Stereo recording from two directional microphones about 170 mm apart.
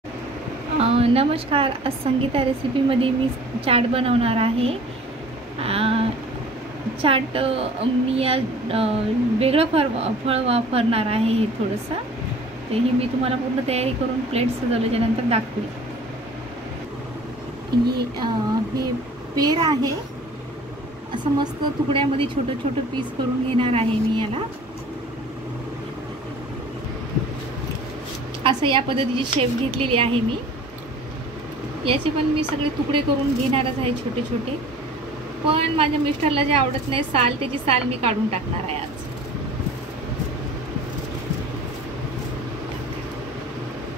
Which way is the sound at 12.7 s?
35° right (ahead or behind).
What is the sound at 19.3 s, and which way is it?
A woman's voice, 25° right (ahead or behind).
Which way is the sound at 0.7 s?
35° right (ahead or behind).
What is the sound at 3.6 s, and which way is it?
A woman's voice, 35° right (ahead or behind).